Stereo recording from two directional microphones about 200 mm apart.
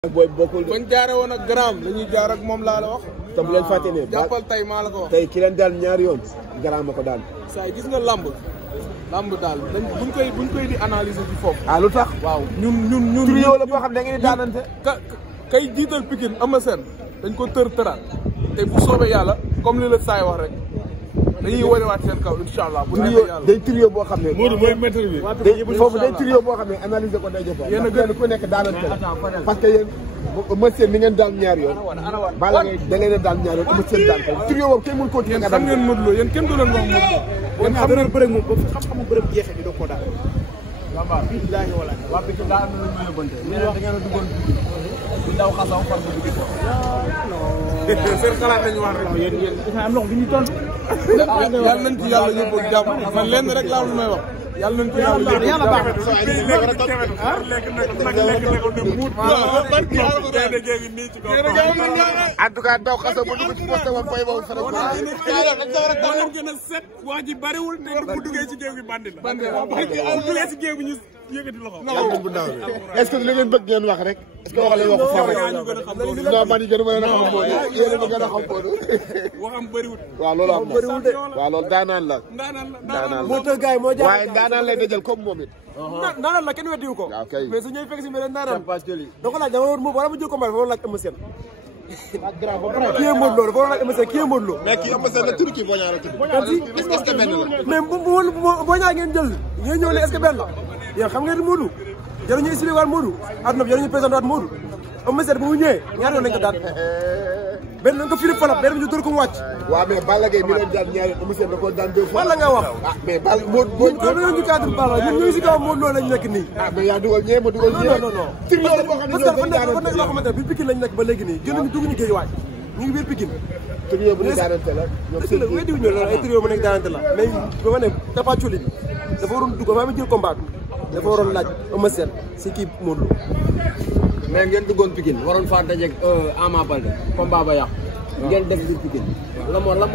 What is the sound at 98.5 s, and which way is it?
A man's voice, 15° right (ahead or behind).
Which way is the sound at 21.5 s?
10° right (ahead or behind).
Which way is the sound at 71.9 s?
30° right (ahead or behind).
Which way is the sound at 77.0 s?
35° left (ahead or behind).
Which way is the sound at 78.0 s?
30° right (ahead or behind).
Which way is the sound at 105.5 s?
15° right (ahead or behind).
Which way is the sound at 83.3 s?
15° right (ahead or behind).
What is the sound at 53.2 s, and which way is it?
A man's voice, 30° right (ahead or behind).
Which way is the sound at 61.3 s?
35° right (ahead or behind).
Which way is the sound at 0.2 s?
45° right (ahead or behind).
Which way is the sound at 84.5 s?
35° right (ahead or behind).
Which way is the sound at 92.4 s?
35° right (ahead or behind).